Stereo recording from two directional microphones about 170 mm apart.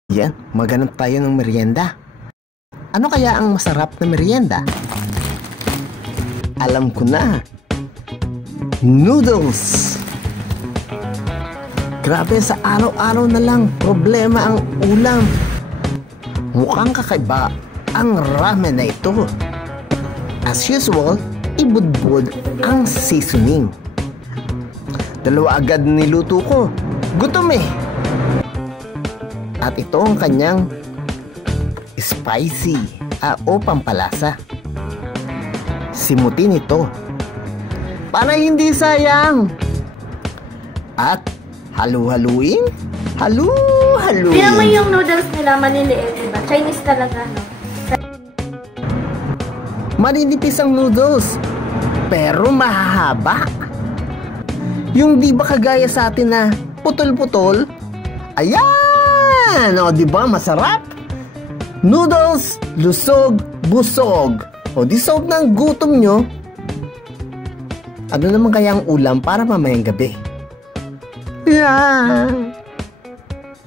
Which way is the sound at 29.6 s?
20° left (ahead or behind).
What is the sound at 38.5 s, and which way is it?
Speech, centre (ahead or behind).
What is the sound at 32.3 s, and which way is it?
Speech, 25° left (ahead or behind).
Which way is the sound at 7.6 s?
Centre (ahead or behind).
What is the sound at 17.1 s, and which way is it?
Speech, 25° left (ahead or behind).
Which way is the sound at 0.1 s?
40° left (ahead or behind).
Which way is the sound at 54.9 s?
15° left (ahead or behind).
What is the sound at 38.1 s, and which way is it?
Speech, 10° left (ahead or behind).